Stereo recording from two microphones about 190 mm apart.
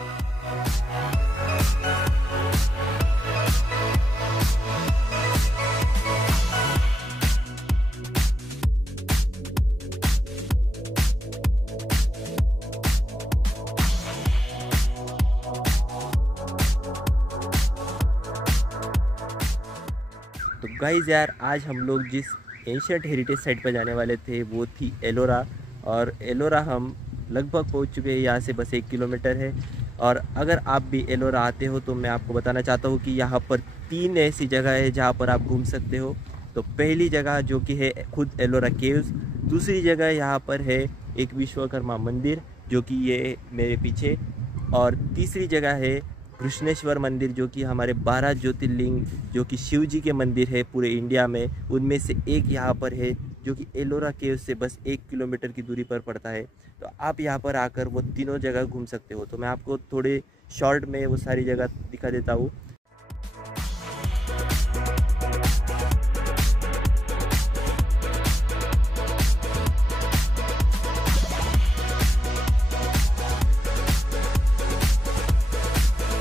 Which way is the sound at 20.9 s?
20° right (ahead or behind).